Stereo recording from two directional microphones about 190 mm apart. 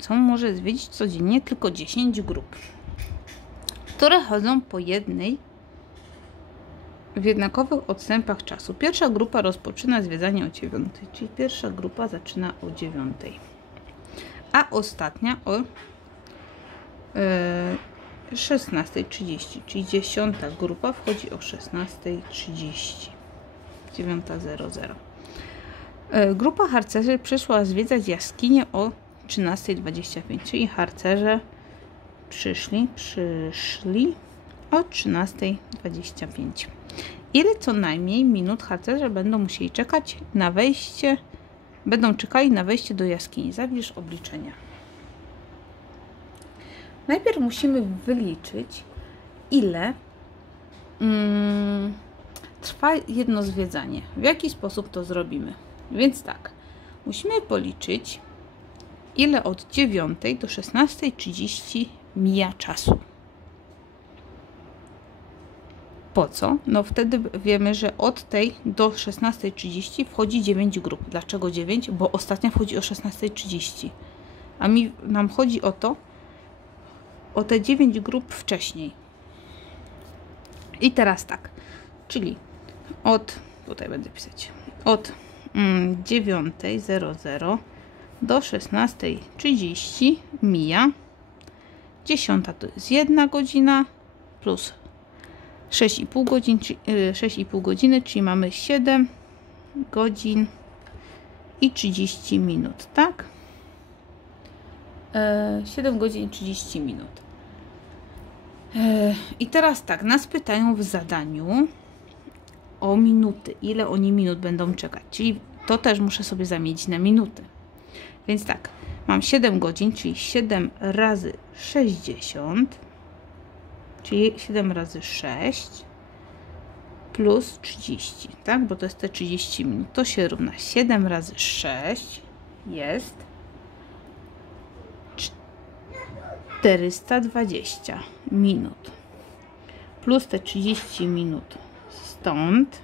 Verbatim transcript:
co może zwiedzić codziennie tylko dziesięć grup, które chodzą po jednej w jednakowych odstępach czasu. Pierwsza grupa rozpoczyna zwiedzanie o dziewiątej, czyli pierwsza grupa zaczyna o dziewiątej, a ostatnia o szesnastej trzydzieści, czyli dziesiąta grupa wchodzi o szesnastej trzydzieści, dziewiąta zero zero. Grupa harcerzy przyszła zwiedzać jaskinię o trzynastej dwadzieścia pięć, czyli harcerze przyszli, przyszli o trzynastej dwadzieścia pięć. Ile co najmniej minut harcerze będą musieli czekać na wejście, będą czekali na wejście do jaskini? Zabierz obliczenia. Najpierw musimy wyliczyć, ile mm, trwa jedno zwiedzanie. W jaki sposób to zrobimy? Więc tak, musimy policzyć, ile od dziewiątej do szesnastej trzydzieści mija czasu. Po co? No wtedy wiemy, że od tej do szesnastej trzydzieści wchodzi dziewięć grup. Dlaczego dziewięć? Bo ostatnia wchodzi o szesnastej trzydzieści. A mi, nam chodzi o to, o te dziewięć grup wcześniej. I teraz tak, czyli od, tutaj będę pisać, od mm, dziewiątej zero zero do szesnastej trzydzieści mija dziesiąta, to jest jedna godzina plus sześć i pół godzin, sześć i pół godziny, czyli mamy siedem godzin i trzydzieści minut, tak? siedem godzin i trzydzieści minut. I teraz tak, nas pytają w zadaniu o minuty, ile oni minut będą czekać, czyli to też muszę sobie zamienić na minuty. Więc tak, mam siedem godzin, czyli siedem razy sześćdziesiąt, czyli siedem razy sześć plus trzydzieści, tak? Bo to jest te trzydzieści minut. To się równa siedem razy sześć jest czterysta dwadzieścia minut plus te trzydzieści minut stąd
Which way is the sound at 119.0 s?
45° left (ahead or behind).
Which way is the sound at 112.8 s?
50° left (ahead or behind).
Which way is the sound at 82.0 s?
50° left (ahead or behind).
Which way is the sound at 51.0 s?
15° left (ahead or behind).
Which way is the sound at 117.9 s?
45° left (ahead or behind).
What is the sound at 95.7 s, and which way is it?
Speech, 45° left (ahead or behind).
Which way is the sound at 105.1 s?
25° left (ahead or behind).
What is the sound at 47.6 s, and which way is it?
Speech, 5° left (ahead or behind).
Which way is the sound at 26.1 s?
45° left (ahead or behind).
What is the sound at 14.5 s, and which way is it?
Speech, 45° left (ahead or behind).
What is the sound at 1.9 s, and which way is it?
Speech, 20° left (ahead or behind).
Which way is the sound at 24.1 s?
45° left (ahead or behind).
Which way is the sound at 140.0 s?
35° left (ahead or behind).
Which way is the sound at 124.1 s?
45° left (ahead or behind).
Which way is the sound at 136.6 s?
40° left (ahead or behind).